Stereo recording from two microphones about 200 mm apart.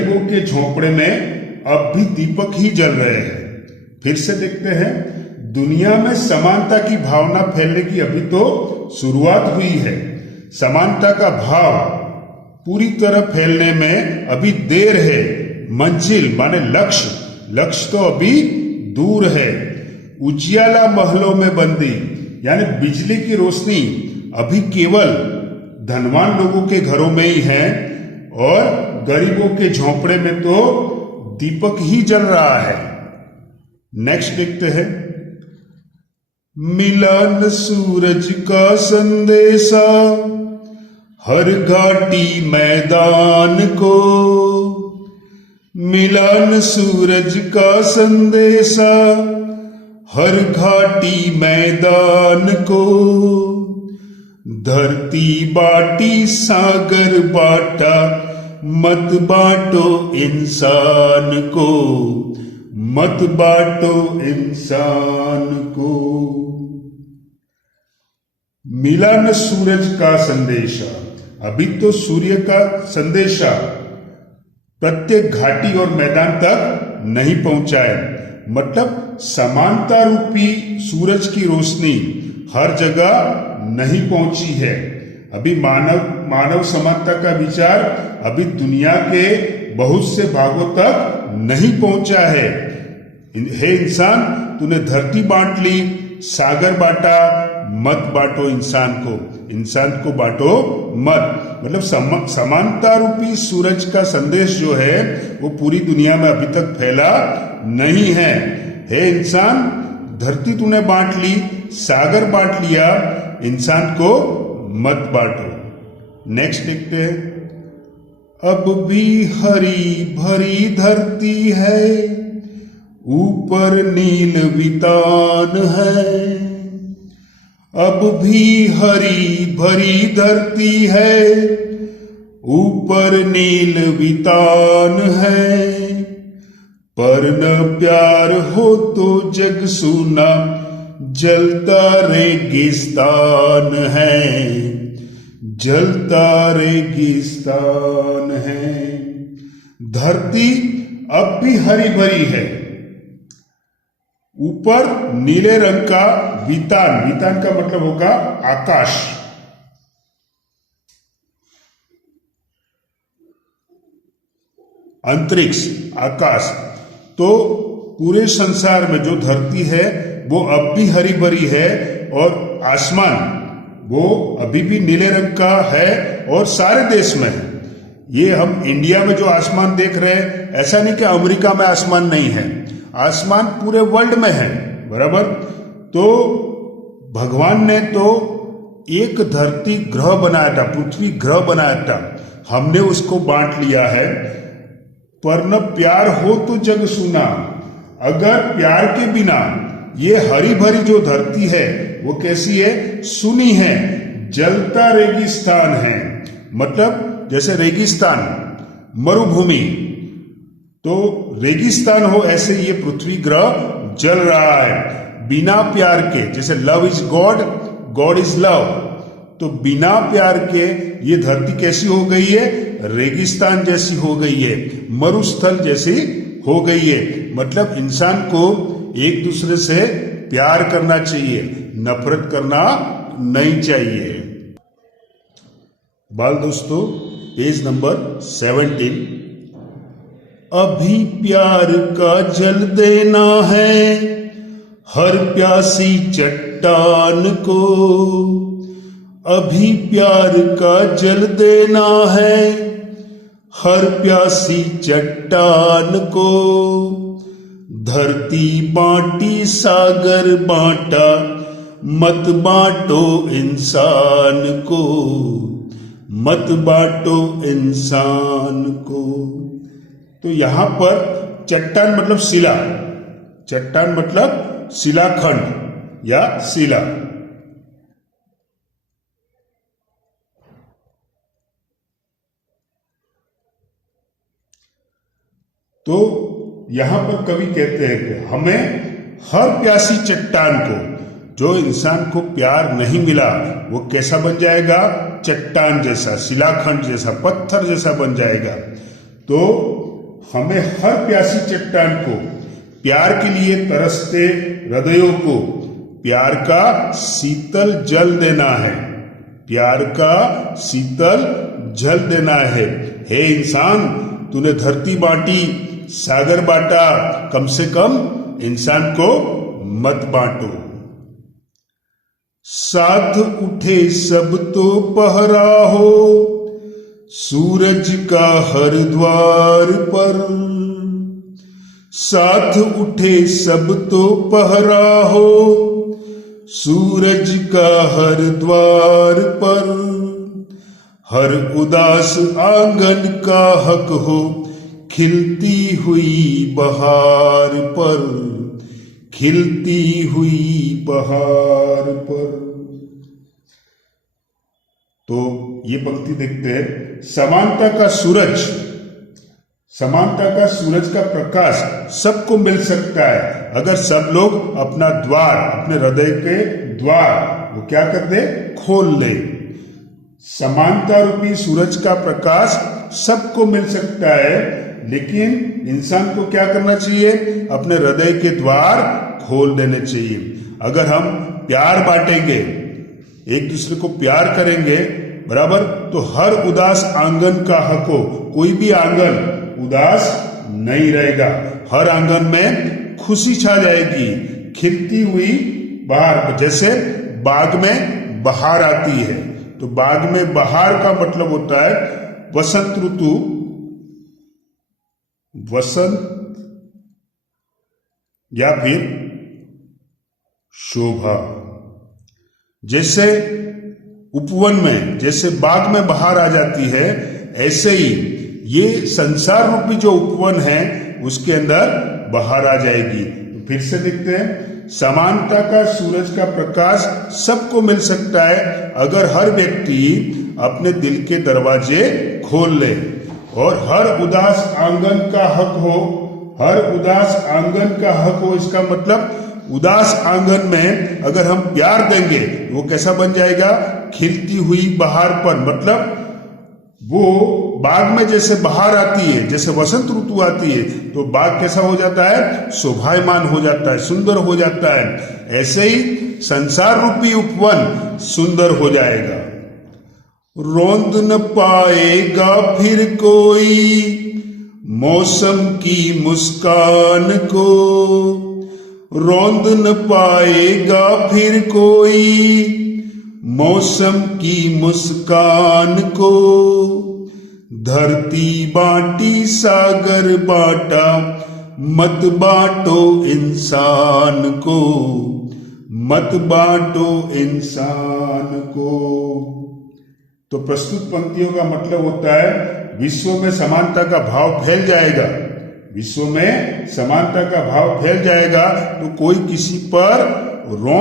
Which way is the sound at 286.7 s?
40° left (ahead or behind).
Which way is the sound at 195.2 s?
30° left (ahead or behind).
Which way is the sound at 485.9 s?
30° left (ahead or behind).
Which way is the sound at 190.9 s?
30° left (ahead or behind).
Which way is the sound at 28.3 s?
35° left (ahead or behind).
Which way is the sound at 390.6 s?
40° left (ahead or behind).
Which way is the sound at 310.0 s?
30° left (ahead or behind).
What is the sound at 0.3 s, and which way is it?
Speech, 40° left (ahead or behind).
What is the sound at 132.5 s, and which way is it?
Mantra, 35° left (ahead or behind).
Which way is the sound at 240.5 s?
30° left (ahead or behind).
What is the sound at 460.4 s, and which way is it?
Mantra, 30° left (ahead or behind).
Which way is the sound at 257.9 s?
35° left (ahead or behind).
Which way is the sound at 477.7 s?
30° left (ahead or behind).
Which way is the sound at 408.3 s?
35° left (ahead or behind).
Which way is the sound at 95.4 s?
35° left (ahead or behind).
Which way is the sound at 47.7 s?
35° left (ahead or behind).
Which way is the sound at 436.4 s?
35° left (ahead or behind).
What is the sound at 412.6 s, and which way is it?
A man's voice, 30° left (ahead or behind).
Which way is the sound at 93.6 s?
35° left (ahead or behind).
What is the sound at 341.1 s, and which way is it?
Mantra, 30° left (ahead or behind).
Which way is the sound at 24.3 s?
35° left (ahead or behind).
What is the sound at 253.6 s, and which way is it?
Mantra, 35° left (ahead or behind).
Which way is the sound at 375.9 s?
40° left (ahead or behind).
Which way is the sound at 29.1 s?
40° left (ahead or behind).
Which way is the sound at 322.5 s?
30° left (ahead or behind).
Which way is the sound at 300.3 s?
40° left (ahead or behind).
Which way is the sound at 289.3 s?
35° left (ahead or behind).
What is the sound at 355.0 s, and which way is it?
A man's voice, 35° left (ahead or behind).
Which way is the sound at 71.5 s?
40° left (ahead or behind).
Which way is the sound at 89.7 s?
35° left (ahead or behind).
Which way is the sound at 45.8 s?
35° left (ahead or behind).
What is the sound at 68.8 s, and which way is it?
Mantra, 35° left (ahead or behind).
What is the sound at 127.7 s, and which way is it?
Mantra, 35° left (ahead or behind).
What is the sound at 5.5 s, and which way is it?
Speech, 40° left (ahead or behind).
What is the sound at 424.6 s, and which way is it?
A man's voice, 30° left (ahead or behind).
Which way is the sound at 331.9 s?
30° left (ahead or behind).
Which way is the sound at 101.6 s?
35° left (ahead or behind).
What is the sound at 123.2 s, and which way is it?
Mantra, 35° left (ahead or behind).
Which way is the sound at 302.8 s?
30° left (ahead or behind).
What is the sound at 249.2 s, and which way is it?
Mantra, 35° left (ahead or behind).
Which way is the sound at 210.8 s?
30° left (ahead or behind).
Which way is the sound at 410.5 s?
40° left (ahead or behind).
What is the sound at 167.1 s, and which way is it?
A man's voice, 35° left (ahead or behind).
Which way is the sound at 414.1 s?
30° left (ahead or behind).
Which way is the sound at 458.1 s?
30° left (ahead or behind).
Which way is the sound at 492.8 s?
35° left (ahead or behind).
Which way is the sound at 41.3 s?
35° left (ahead or behind).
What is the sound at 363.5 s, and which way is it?
A man's voice, 35° left (ahead or behind).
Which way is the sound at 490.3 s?
35° left (ahead or behind).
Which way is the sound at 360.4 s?
35° left (ahead or behind).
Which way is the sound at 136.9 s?
35° left (ahead or behind).